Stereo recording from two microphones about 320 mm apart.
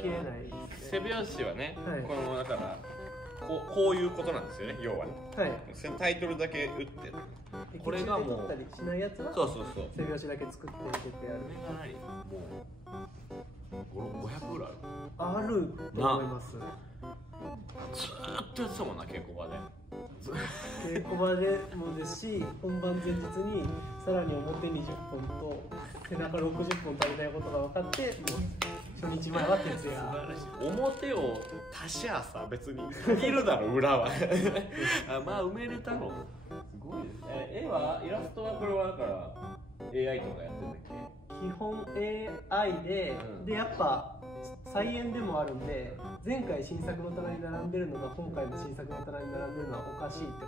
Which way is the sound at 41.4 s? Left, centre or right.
Centre.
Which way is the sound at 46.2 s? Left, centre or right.
Centre.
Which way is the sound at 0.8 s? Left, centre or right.
Centre.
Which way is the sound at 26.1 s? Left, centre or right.
Centre.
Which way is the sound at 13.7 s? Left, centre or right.
Centre.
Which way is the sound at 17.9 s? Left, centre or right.
Centre.